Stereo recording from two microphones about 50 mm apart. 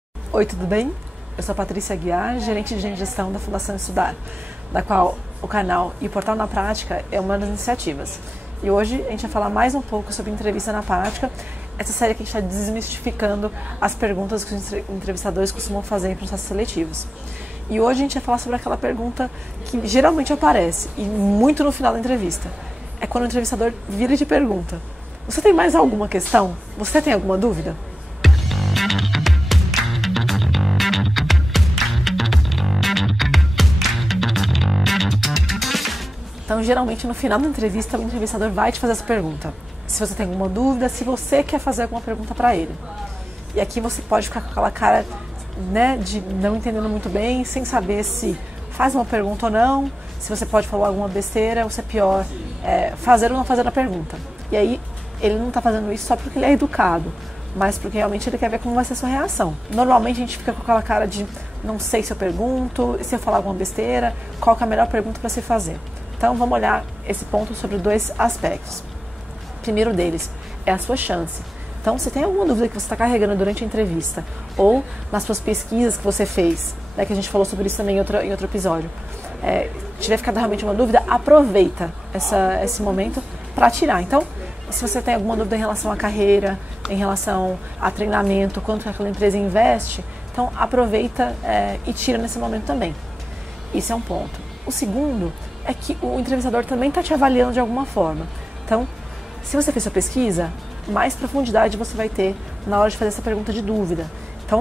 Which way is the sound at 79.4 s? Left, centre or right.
Right.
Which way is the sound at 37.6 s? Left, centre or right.
Right.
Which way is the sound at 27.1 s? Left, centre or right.
Right.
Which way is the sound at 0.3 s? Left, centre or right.
Right.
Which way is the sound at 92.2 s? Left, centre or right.
Centre.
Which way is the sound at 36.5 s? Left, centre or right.
Right.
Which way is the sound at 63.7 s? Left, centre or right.
Right.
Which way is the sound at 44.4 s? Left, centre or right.
Right.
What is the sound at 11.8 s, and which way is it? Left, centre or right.
A woman's voice, right.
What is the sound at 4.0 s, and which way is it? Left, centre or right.
A woman's voice, right.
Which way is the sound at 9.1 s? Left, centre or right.
Right.